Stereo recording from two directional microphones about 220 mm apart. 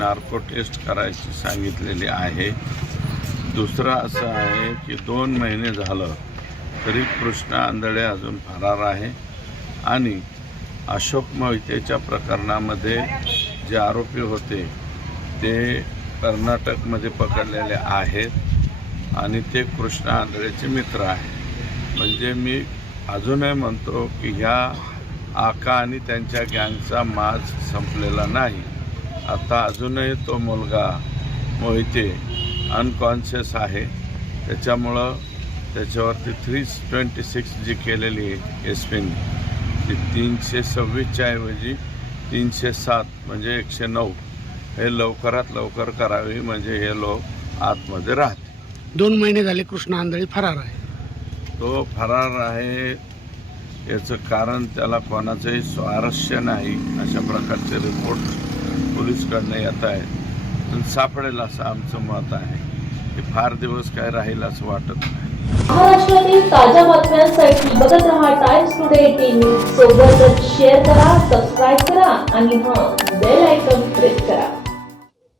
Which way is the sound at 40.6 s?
10° left (ahead or behind).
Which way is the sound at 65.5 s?
Centre (ahead or behind).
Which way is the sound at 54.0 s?
10° left (ahead or behind).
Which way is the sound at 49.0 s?
5° left (ahead or behind).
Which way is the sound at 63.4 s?
5° left (ahead or behind).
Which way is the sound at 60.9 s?
10° left (ahead or behind).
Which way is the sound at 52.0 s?
10° left (ahead or behind).